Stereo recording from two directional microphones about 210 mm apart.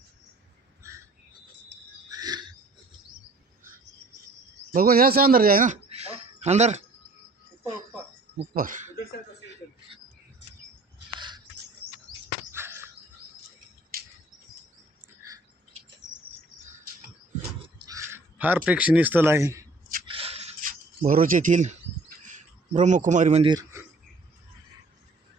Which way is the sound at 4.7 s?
45° right (ahead or behind).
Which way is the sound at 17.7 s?
15° right (ahead or behind).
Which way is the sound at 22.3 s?
35° right (ahead or behind).